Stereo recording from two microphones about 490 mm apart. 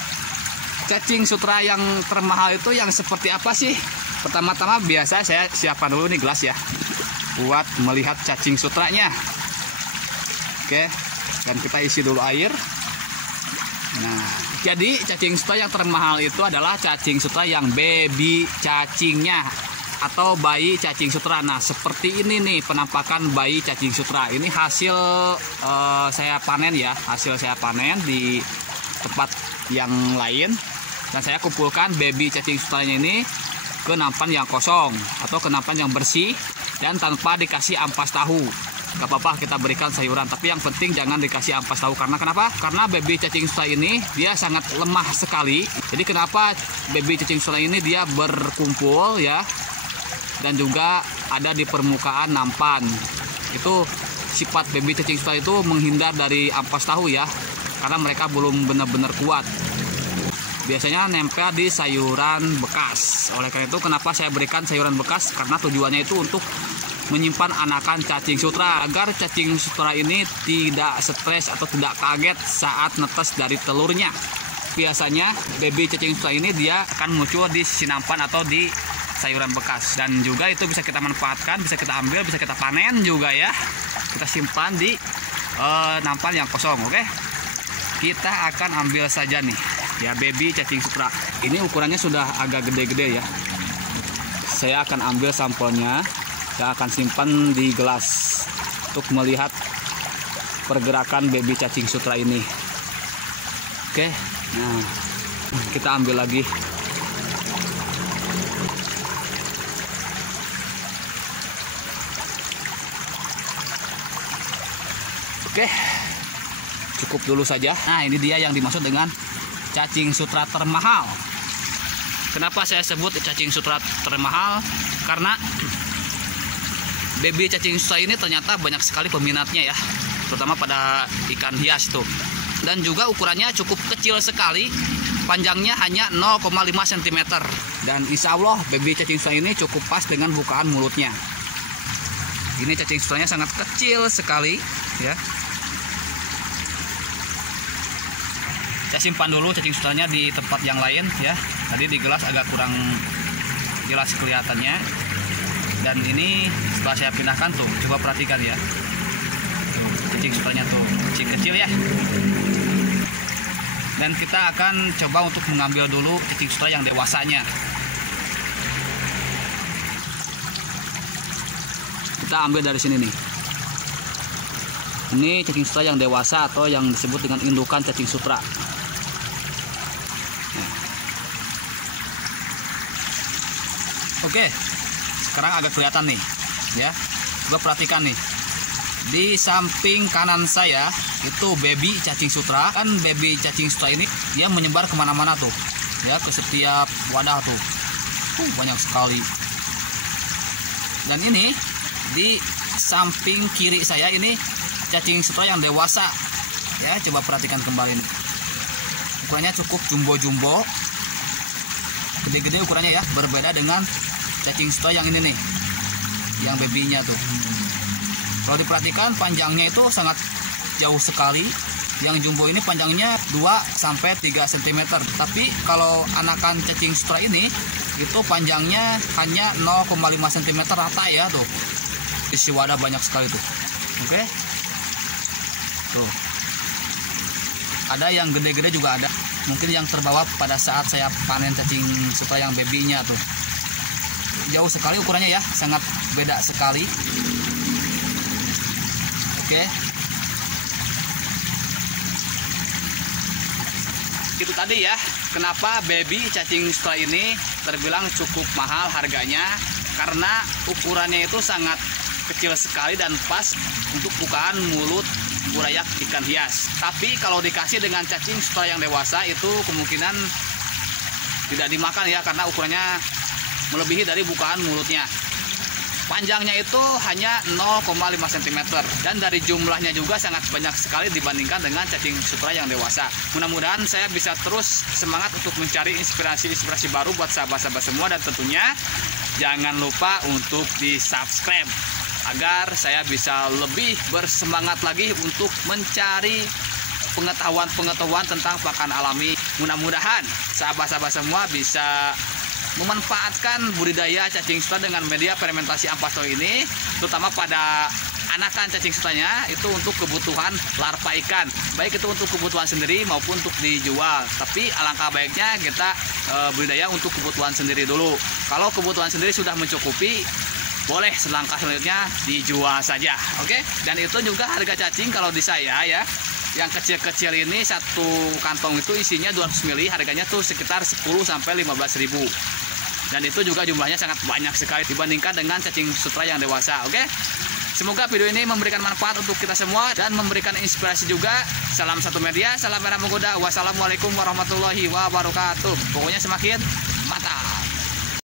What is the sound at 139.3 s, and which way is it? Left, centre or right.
Speech, right.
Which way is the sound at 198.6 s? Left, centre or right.
Right.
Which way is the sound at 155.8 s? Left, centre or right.
Right.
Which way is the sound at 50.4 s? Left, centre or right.
Right.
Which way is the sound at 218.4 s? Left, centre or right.
Right.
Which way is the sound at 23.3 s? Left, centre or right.
Right.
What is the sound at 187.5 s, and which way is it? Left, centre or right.
Speech, right.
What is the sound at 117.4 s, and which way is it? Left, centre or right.
Speech, right.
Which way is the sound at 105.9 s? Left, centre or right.
Right.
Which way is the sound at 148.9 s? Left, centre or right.
Right.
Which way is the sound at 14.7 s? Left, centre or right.
Right.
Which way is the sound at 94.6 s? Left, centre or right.
Right.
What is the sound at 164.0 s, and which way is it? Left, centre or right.
Speech, right.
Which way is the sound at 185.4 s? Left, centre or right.
Right.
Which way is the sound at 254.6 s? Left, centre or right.
Right.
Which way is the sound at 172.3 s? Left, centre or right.
Right.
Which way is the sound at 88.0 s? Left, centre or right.
Right.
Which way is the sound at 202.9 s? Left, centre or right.
Right.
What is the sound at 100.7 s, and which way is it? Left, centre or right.
Speech, right.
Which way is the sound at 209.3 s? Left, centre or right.
Right.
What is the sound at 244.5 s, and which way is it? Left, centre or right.
Speech, right.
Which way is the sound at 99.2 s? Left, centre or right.
Right.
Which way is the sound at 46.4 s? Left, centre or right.
Right.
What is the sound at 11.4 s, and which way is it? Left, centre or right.
Speech, right.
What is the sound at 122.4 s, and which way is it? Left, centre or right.
Speech, right.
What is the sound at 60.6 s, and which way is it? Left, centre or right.
Speech, right.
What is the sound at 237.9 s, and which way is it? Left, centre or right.
Speech, right.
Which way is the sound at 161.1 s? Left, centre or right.
Right.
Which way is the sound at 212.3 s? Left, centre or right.
Right.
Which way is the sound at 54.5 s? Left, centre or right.
Right.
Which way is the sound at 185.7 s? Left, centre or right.
Right.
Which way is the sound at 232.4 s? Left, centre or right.
Right.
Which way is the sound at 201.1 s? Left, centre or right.
Right.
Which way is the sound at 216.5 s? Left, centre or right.
Right.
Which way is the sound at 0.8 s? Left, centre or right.
Right.